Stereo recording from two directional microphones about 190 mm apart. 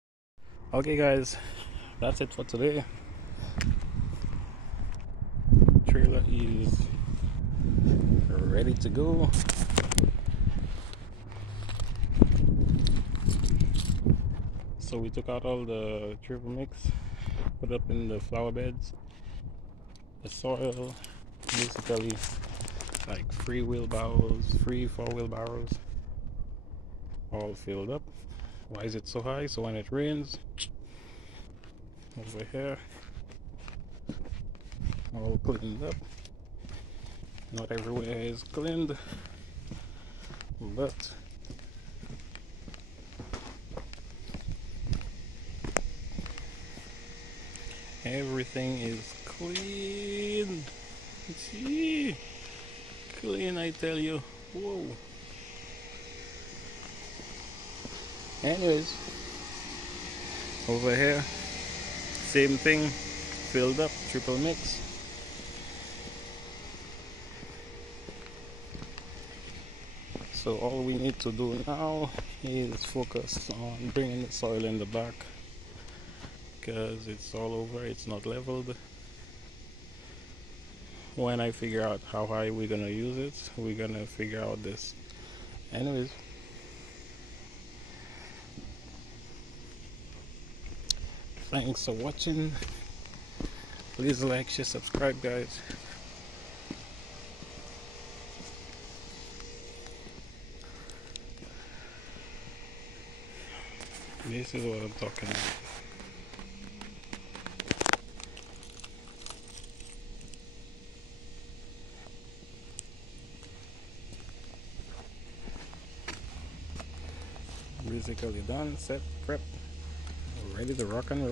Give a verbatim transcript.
Okay guys, that's it for today. Trailer is ready to go. So we took out all the triple mix, put up in the flower beds. The soil, basically like three wheelbarrows, three four wheelbarrows, all filled up. Why is it so high? So when it rains, over here, all cleaned up. Not everywhere is cleaned, but everything is clean. See, clean, I tell you. Whoa. Anyways, over here, same thing, filled up, triple mix. So all we need to do now is focus on bringing the soil in the back, because it's all over, it's not leveled. When I figure out how high we're gonna use it, we're gonna figure out this. Anyways, thanks for watching. Please like, share, subscribe guys. This is what I'm talking about. Basically done, set, prep, ready to rock and roll.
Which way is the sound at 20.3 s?
10° left (ahead or behind).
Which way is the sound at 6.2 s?
35° right (ahead or behind).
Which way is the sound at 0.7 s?
15° right (ahead or behind).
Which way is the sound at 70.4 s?
5° right (ahead or behind).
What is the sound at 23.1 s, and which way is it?
Speech, centre (ahead or behind).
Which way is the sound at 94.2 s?
25° right (ahead or behind).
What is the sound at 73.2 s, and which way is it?
Speech, 30° right (ahead or behind).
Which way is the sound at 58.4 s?
20° right (ahead or behind).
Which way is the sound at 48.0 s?
10° right (ahead or behind).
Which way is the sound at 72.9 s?
10° right (ahead or behind).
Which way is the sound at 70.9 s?
20° right (ahead or behind).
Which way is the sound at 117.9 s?
10° left (ahead or behind).